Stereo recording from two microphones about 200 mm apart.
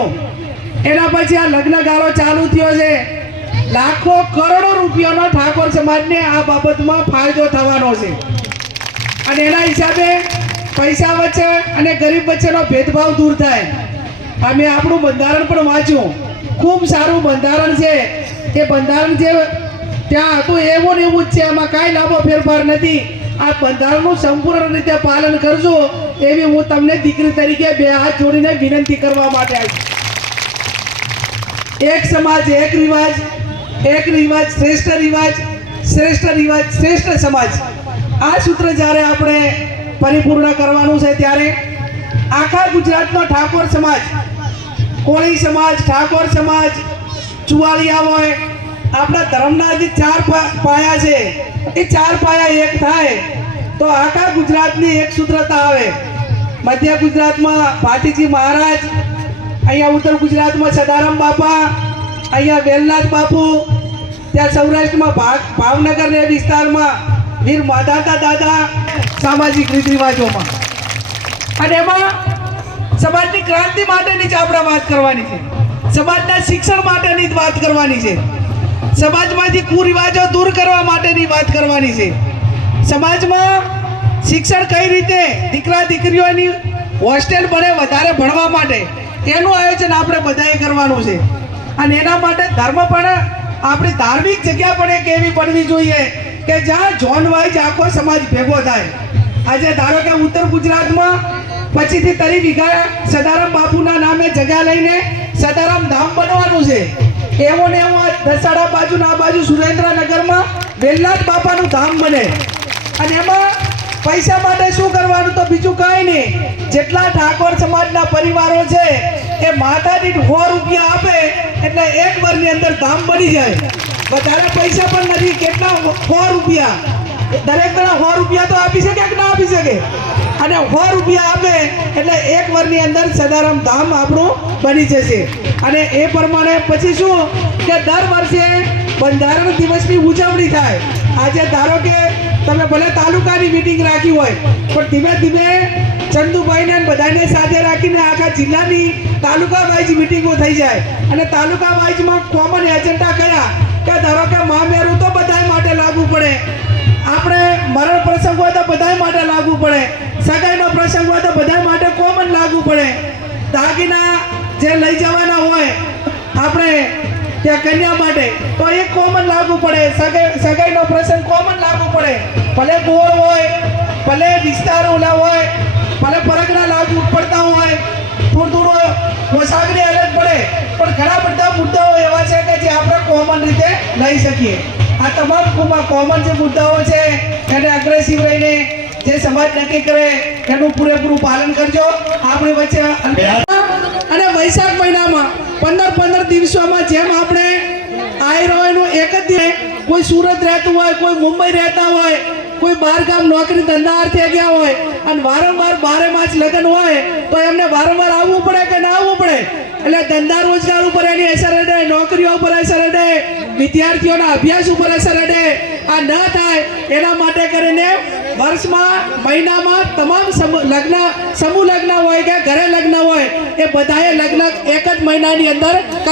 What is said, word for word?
એના પછી આ લગ્ન ગાળો ચાલુ થયો છે. લાખો કરોડો રૂપિયાનો ઠાકોર સમાજને આ બાબતમાં ફાયદો થવાનો છે અને એના હિસાબે પૈસા વચ્ચે અને ગરીબ વચ્ચેનો ભેદભાવ દૂર થાય. અમે આપણું બંધારણ પણ વાંચ્યું, ખૂબ સારું બંધારણ છે. એ બંધારણ જે ત્યાં હતું એવું ને એવું જ છે, એમાં કાંઈ લાંબો ફેરફાર નથી. આ બંધારણનું સંપૂર્ણ રીતે પાલન કરજો એવી હું તમને દીકરી તરીકે બે હાથ જોડીને વિનંતી કરવા માટે આવી. એક સમાજ એક રિવાજ, એક રિવાજ શ્રેષ્ઠ રિવાજ, શ્રેષ્ઠ રિવાજ શ્રેષ્ઠ સમાજ. આ સૂત્ર જ્યારે આપણે પરિપૂર્ણ કરવાનું છે ત્યારે આખા ગુજરાતનો ઠાકોર સમાજ, કોળી સમાજ, ઠાકોર સમાજ, ચુવાળિયા હોય, આપણા ધર્મના જે ચાર પાયા છે એ ચાર પાયા એક થાય તો આખા ગુજરાતની એક સૂત્રતા આવે. મધ્ય ગુજરાતમાં ભાટીજી મહારાજ, અહીંયા ઉત્તર ગુજરાતમાં સદારામ બાપા, અહીંયા વેલનાથ બાપુ, ત્યાં સૌરાષ્ટ્રમાં ભાવનગર ને વિસ્તારમાં વીર માધાતા દાદા, સામાજિક રીત રિવાજોમાં. અને એમાં સમાજની ક્રાંતિ માટેની જ આપણે વાત કરવાની છે, સમાજના શિક્ષણ માટેની જ વાત કરવાની છે, સમાજમાંથી કુરિવાજો દૂર કરવા માટેની વાત કરવાની છે. સમાજમાં શિક્ષણ કઈ રીતે દીકરા દીકરીઓની હોસ્ટેલ બને વધારે ભણવા માટે એનું આયોજન આપણે બધાએ કરવાનું છે. અને એના માટે ધર્મ પણ આપણી ધાર્મિક જગ્યા પણ એક એવી બનવી જોઈએ કે જ્યાં ઝોન વાઇઝ આખો સમાજ ભેગો થાય. આજે ધારો કે ઉત્તર ગુજરાતમાં પછીથી તરી વીઘા સદારામ બાપુના નામે જગ્યા લઈને સદારામ ધામ બનવાનું છે. એવો ને એવો દસાડા બાજુ ના બાજુ સુરેન્દ્રનગરમાં વેલનાથ બાપાનું ધામ બને. અને એમાં પૈસા માટે શું કરવાનું તો બીજું કાંઈ નહીં, જેટલા ઠાકોર સમાજના પરિવારો છે એ માથાદીઠ સો રૂપિયા આપે એટલે એક વર્ષની અંદર ધામ બની જાય. વધારે પૈસા પણ નથી, કેટલા સો રૂપિયા, દરેક જણા સો રૂપિયા તો આપી શકે કે ના આપી શકે, અને સો રૂપિયા આપે એટલે એક વર્ષની અંદર સદારામ ધામ આપણું બની જશે. અને એ પ્રમાણે પછી શું કે દર વર્ષે બંધારણ દિવસની ઉજવણી થાય. આજે ધારો કે તમે ભલે તાલુકાની મીટિંગ રાખી હોય પણ ધીમે ધીમે ચંદુભાઈને બધાને સાથે રાખીને આખા જિલ્લાની તાલુકા વાઇઝ મીટિંગો થઈ જાય. અને તાલુકા વાઇઝમાં કોમન એજન્ડા કયા કે ધારો કે મામેરું તો બધા માટે લાગુ પડે, આપણે મરણ પ્રસંગ હોય તો બધા માટે લાગુ પડે, સગાઈનો પ્રસંગ હોય તો બધા માટે કોમન લાગુ પડે, દાગીના જે લઈ જવાના હોય આપણે ત્યાં કન્યા માટે તો એ કોમન લાગુ પડે, સગાઈ સગાઈનો પ્રસંગ કોમન લાગુ પડે, ભલે ગોળ હોય, ભલે વિસ્તાર ઓલા હોય, ભલે પરગના લાગુ પડતા હોય, થોડું થોડું પોશાકને અલગ પડે, પણ ઘણા બધા મુદ્દાઓ એવા છે કે જે આપણે કોમન રીતે લઈ શકીએ. આ તમામ કોમન જે મુદ્દાઓ છે એને અગ્રેસિવ રહીને જે સમાજ નક્કી કરે એનું પૂરેપૂરું પાલન કરજો. આપણી વચ્ચે અને વૈશાખ મહિનામાં પંદર પંદર દિવસોમાં જેમ આપણે આયરોનું એક જ દિવસ કોઈ સુરત રહેતું હોય, કોઈ મુંબઈ રહેતા હોય, કોઈ બહાર ગામ નોકરી ધંધા અર્થે ગયા હોય અને વારંવાર બારે માસ લગ્ન હોય તો એમને વારંવાર આવવું પડે કે ના આવવું પડે? એટલે ધંધા રોજગાર ઉપર એની અસર અડે, નોકરીઓ ઉપર અસર અડે, વિદ્યાર્થીઓના અભ્યાસ ઉપર અસર અડે. આ ન થાય એના માટે કરીને વર્ષમાં મહિનામાં તમામ લગ્ન સમૂહ લગ્ન હોય કે ઘરે લગ્ન હોય એ બધાએ લગ્ન એક જ મહિનાની અંદર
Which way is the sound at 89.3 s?
35° left (ahead or behind).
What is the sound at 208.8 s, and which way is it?
A man's voice, 45° right (ahead or behind).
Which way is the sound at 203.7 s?
50° right (ahead or behind).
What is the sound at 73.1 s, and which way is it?
A man's voice, 25° left (ahead or behind).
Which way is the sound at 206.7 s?
50° right (ahead or behind).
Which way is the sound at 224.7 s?
30° right (ahead or behind).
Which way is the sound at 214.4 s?
50° right (ahead or behind).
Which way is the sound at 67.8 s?
45° right (ahead or behind).